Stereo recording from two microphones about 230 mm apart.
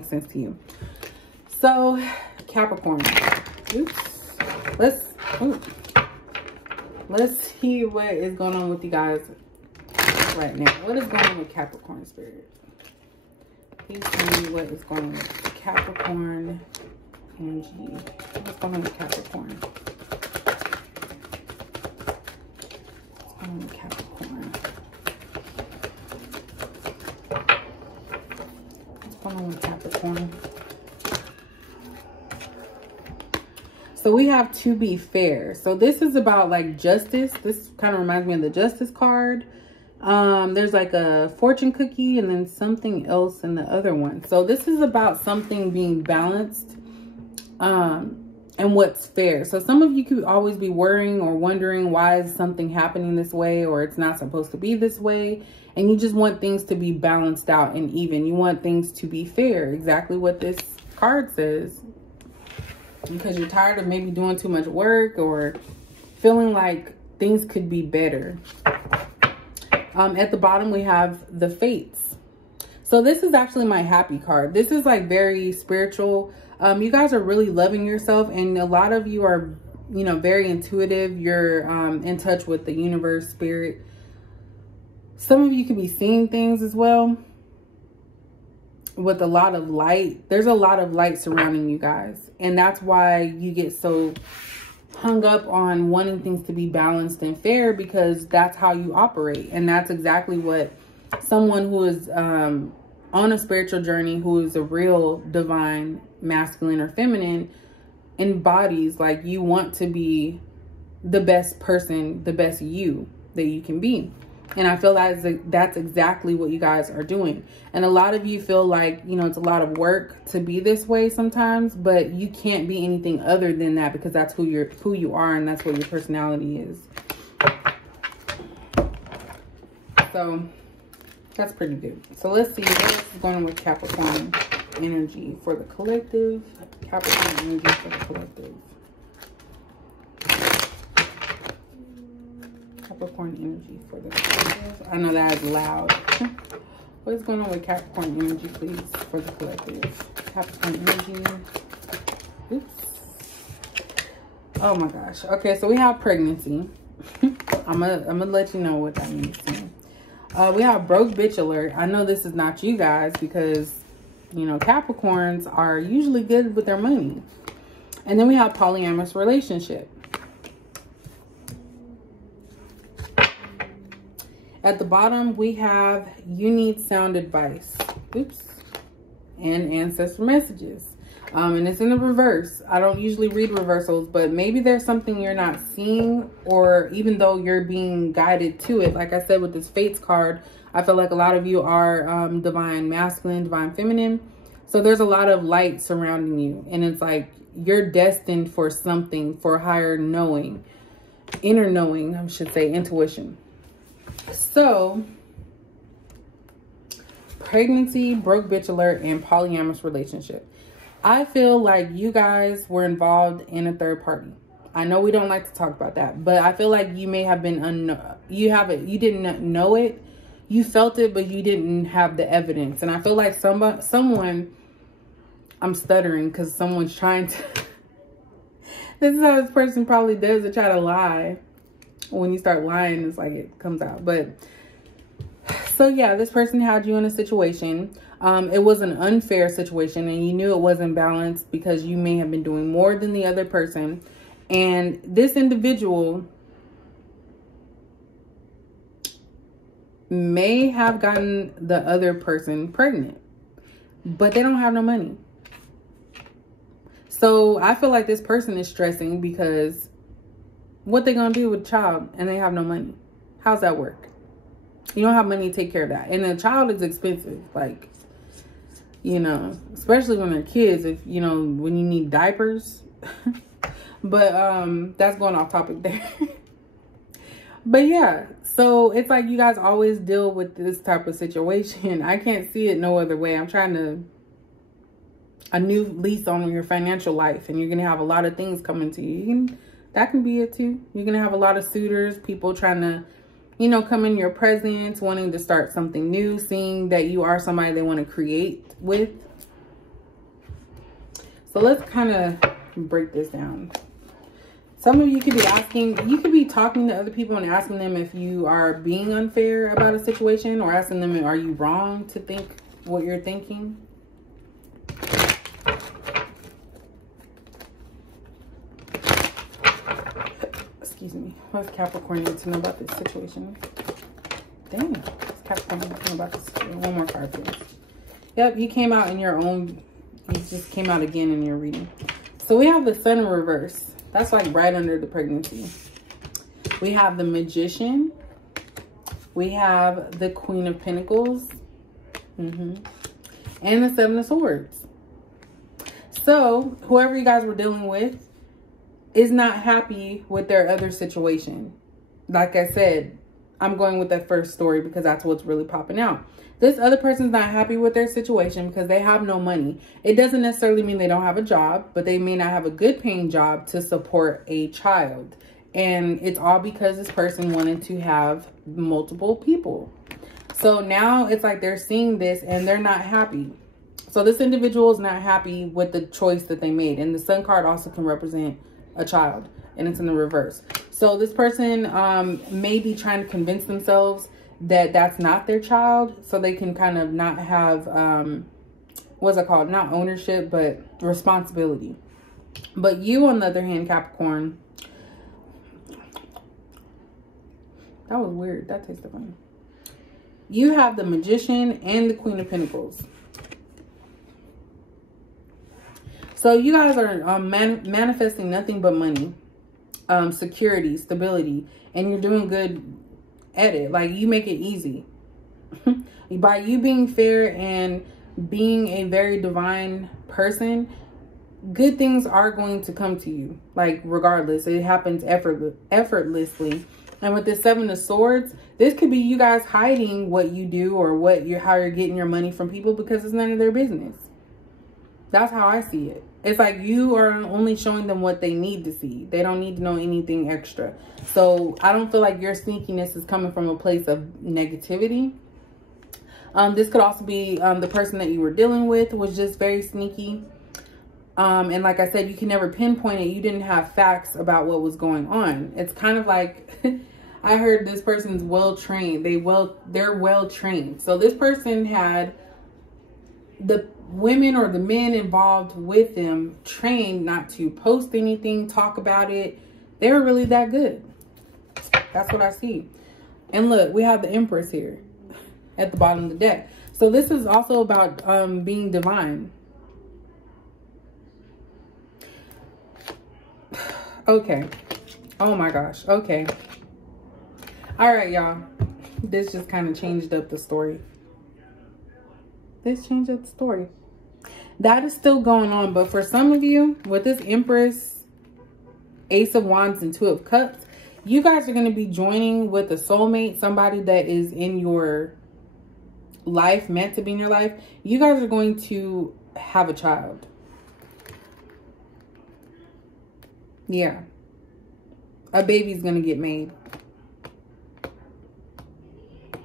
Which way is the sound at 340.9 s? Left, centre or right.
Centre.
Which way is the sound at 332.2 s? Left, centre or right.
Right.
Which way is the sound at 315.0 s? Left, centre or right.
Centre.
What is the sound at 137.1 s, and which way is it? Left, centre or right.
Speech, centre.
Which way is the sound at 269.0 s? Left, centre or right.
Centre.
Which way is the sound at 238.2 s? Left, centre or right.
Right.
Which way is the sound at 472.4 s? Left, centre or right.
Right.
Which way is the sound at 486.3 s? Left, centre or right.
Right.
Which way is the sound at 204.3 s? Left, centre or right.
Right.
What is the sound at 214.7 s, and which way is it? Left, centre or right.
Speech, right.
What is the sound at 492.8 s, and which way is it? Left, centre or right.
Speech, right.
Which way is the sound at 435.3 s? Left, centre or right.
Right.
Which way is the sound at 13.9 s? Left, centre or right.
Centre.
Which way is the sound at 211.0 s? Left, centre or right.
Right.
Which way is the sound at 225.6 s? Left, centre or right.
Centre.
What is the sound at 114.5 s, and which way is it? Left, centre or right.
Speech, centre.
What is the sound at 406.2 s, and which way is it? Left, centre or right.
A woman's voice, right.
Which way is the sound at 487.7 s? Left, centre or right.
Centre.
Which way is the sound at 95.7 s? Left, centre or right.
Centre.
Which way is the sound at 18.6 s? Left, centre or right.
Centre.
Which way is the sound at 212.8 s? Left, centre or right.
Right.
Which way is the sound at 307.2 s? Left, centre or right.
Right.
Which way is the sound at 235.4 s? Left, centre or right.
Centre.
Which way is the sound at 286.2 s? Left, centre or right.
Right.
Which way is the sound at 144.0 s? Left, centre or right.
Centre.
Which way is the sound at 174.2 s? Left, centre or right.
Right.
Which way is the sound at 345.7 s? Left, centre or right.
Right.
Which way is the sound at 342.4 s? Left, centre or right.
Centre.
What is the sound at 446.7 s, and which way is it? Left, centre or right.
A woman's voice, right.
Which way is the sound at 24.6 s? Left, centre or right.
Right.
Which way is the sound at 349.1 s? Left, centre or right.
Right.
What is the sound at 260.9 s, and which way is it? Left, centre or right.
Speech, centre.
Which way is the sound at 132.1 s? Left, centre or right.
Right.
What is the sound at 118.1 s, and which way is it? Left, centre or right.
Speech, centre.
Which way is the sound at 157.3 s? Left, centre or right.
Centre.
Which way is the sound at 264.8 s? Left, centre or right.
Centre.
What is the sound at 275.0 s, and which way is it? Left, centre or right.
Speech, right.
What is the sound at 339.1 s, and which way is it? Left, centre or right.
A woman's voice, right.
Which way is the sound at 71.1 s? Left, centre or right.
Right.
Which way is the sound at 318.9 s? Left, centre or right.
Centre.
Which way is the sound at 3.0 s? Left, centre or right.
Centre.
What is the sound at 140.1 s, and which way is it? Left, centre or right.
Shuffling cards, centre.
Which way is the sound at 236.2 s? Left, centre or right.
Centre.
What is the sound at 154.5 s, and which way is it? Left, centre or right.
Speech, right.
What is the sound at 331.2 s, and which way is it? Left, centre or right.
A woman's voice, right.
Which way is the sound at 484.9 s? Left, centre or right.
Centre.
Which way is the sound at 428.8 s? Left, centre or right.
Right.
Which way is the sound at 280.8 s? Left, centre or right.
Right.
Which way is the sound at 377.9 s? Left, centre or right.
Centre.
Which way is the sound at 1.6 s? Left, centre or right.
Right.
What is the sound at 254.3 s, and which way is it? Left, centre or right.
Speech, right.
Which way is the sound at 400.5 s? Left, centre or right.
Right.